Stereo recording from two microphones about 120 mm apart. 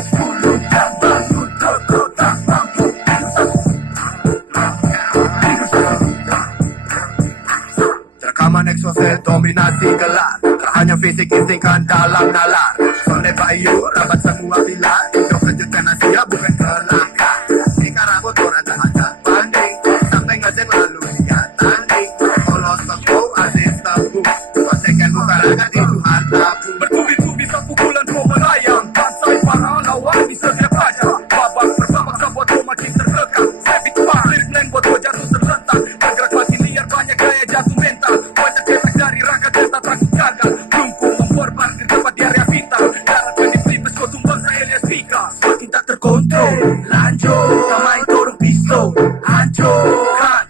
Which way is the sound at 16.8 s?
45° left (ahead or behind).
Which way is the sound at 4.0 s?
45° left (ahead or behind).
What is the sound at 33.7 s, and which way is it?
Music, 45° left (ahead or behind).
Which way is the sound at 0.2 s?
45° left (ahead or behind).